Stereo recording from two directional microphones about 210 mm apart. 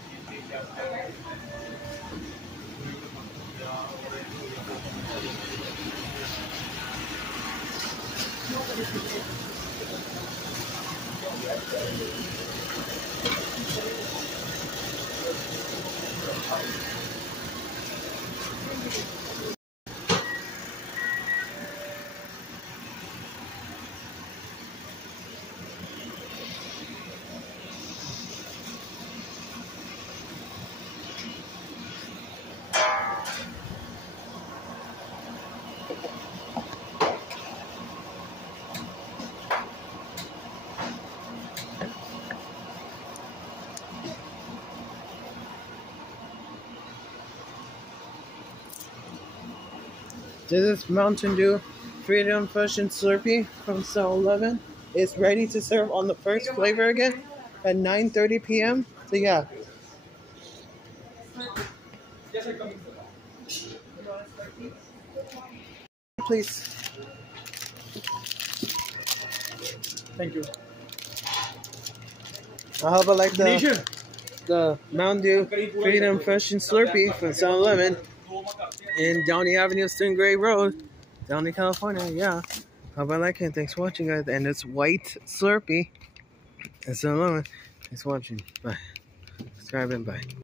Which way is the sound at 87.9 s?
10° right (ahead or behind).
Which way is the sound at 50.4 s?
5° left (ahead or behind).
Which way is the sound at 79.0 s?
5° right (ahead or behind).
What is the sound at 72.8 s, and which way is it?
Speech, 15° right (ahead or behind).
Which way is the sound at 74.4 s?
5° right (ahead or behind).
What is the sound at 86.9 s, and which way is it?
Speech, centre (ahead or behind).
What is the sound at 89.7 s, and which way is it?
Speech, centre (ahead or behind).